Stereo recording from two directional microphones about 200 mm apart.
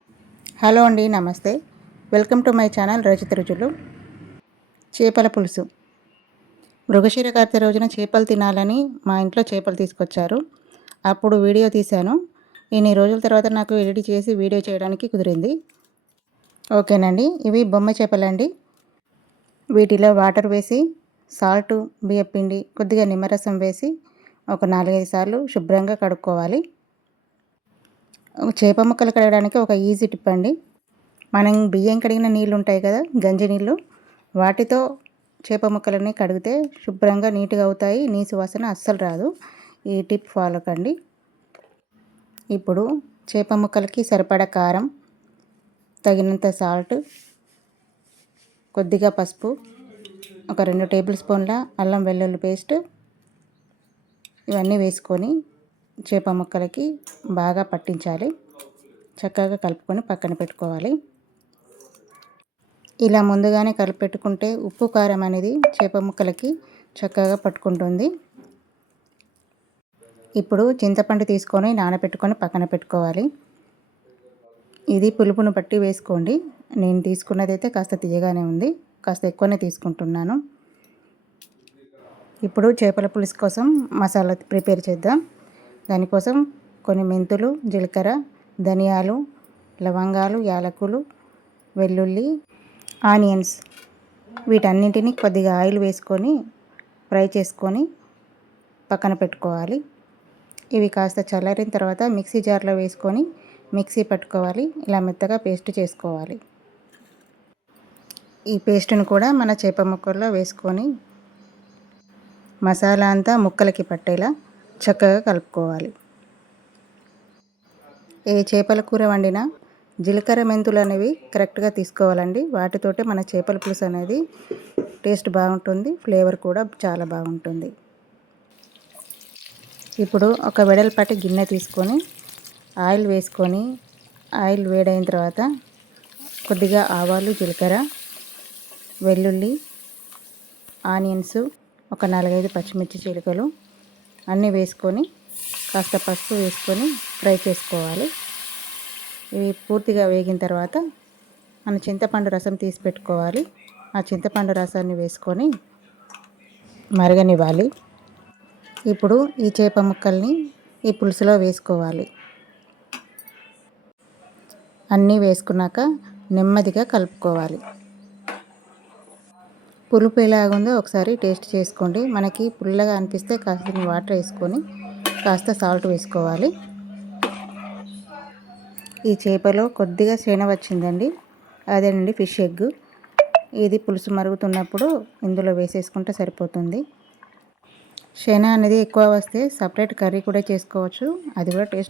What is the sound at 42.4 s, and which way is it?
A woman's voice, 20° right (ahead or behind).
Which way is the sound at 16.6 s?
20° right (ahead or behind).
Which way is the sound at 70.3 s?
15° right (ahead or behind).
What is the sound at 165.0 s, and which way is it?
Speech, 20° right (ahead or behind).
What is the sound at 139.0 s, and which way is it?
A woman's voice, 25° right (ahead or behind).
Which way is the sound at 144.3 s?
25° right (ahead or behind).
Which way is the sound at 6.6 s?
35° right (ahead or behind).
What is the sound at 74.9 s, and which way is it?
A woman's voice, 20° right (ahead or behind).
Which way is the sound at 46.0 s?
25° right (ahead or behind).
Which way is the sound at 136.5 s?
30° right (ahead or behind).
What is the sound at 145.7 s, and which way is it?
Frying, 30° right (ahead or behind).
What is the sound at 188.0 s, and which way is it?
Speech, 25° right (ahead or behind).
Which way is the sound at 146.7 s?
25° right (ahead or behind).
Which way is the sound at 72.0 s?
20° right (ahead or behind).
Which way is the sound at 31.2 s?
15° right (ahead or behind).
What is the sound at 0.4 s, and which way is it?
A woman's voice, 25° right (ahead or behind).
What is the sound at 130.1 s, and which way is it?
A woman's voice, 30° right (ahead or behind).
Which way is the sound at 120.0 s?
20° right (ahead or behind).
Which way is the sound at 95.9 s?
15° right (ahead or behind).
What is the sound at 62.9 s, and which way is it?
A woman's voice, 20° right (ahead or behind).